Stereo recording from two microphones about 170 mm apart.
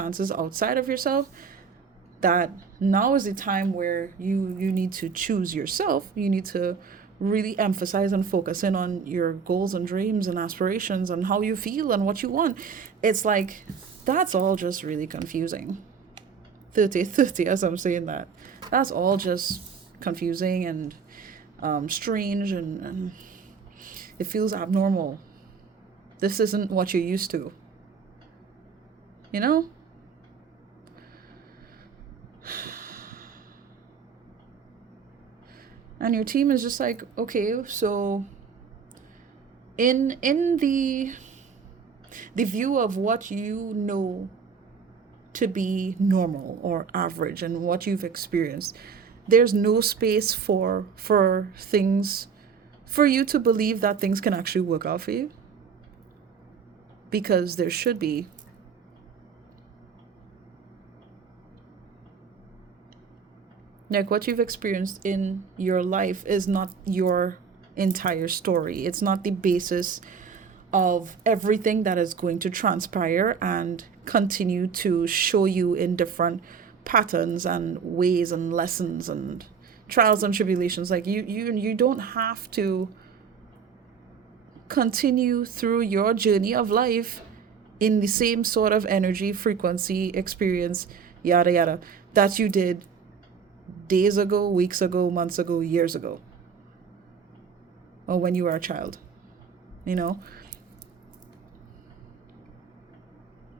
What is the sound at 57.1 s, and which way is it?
A woman's voice, 65° right (ahead or behind).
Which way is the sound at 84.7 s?
60° right (ahead or behind).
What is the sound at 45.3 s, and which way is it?
A woman's voice, 50° right (ahead or behind).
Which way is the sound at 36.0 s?
55° right (ahead or behind).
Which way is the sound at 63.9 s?
60° right (ahead or behind).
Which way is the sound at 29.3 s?
60° right (ahead or behind).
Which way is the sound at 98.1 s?
60° right (ahead or behind).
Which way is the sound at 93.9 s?
55° right (ahead or behind).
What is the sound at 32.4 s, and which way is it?
Breathing, 60° right (ahead or behind).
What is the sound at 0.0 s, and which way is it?
A woman's voice, 55° right (ahead or behind).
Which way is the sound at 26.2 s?
60° right (ahead or behind).